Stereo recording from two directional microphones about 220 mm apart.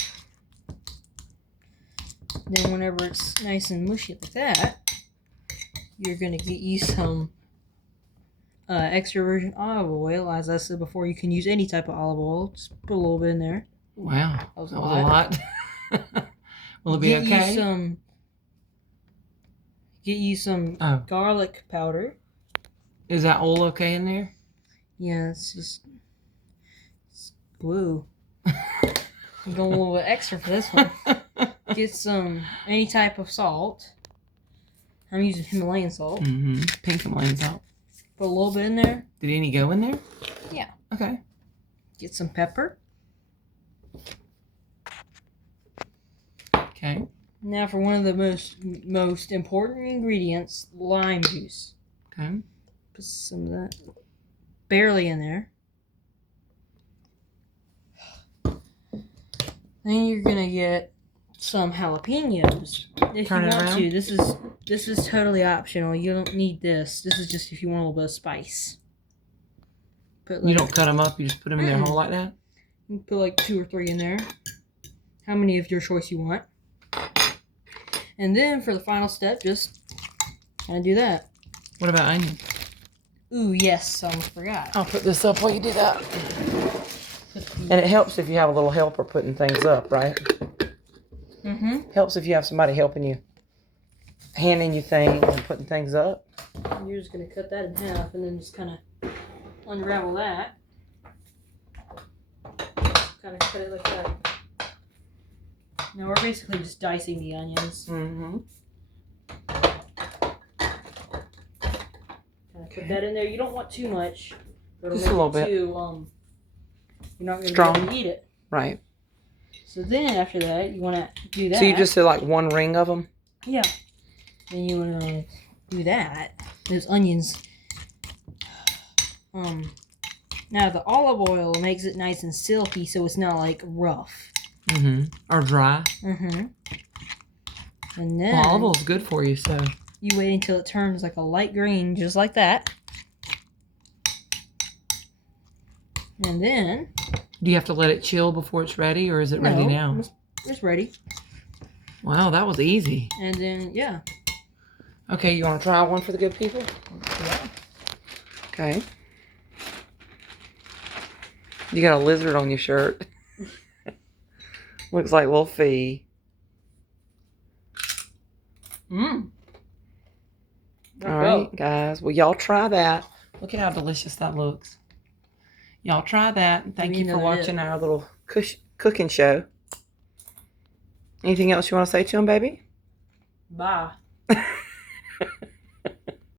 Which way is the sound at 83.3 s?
50° left (ahead or behind).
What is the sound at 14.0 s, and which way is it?
Speech, 35° right (ahead or behind).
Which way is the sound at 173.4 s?
25° right (ahead or behind).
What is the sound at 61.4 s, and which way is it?
A woman's voice, 35° left (ahead or behind).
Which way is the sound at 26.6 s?
55° left (ahead or behind).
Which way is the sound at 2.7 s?
50° left (ahead or behind).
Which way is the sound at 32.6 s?
55° left (ahead or behind).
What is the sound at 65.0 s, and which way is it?
Speech, 50° left (ahead or behind).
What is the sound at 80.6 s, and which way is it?
Speech, 50° left (ahead or behind).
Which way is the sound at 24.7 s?
55° left (ahead or behind).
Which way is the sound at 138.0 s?
55° left (ahead or behind).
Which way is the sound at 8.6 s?
50° left (ahead or behind).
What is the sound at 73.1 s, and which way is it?
Speech, 50° left (ahead or behind).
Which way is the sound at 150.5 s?
55° left (ahead or behind).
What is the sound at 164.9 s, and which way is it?
Speech, centre (ahead or behind).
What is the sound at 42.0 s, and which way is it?
Speech, 50° left (ahead or behind).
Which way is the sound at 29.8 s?
45° left (ahead or behind).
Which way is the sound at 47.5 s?
40° left (ahead or behind).